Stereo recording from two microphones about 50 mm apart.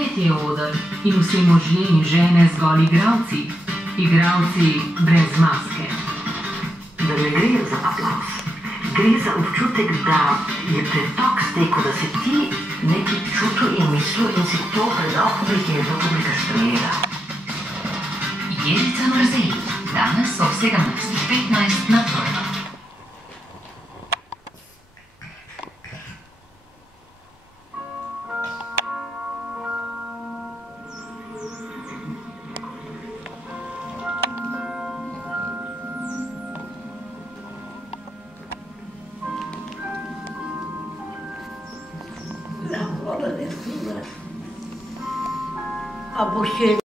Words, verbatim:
Tretji je oder in vsi možje in žene zgolj igravci. Igravci brez maske. Da ne gre za aplauz. Gre za občutek, da je pretok stekel, da se ti nekaj čutil in mislil in si to predal publiki in to publika sprejela. Jelica Mrzej, danes ob sedemnajst petnajst na Prvem. A boš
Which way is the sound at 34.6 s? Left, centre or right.
Centre.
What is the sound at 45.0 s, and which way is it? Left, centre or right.
Music, centre.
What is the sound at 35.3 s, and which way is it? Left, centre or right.
Music, right.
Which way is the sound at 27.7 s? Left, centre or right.
Right.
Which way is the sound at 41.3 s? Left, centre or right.
Centre.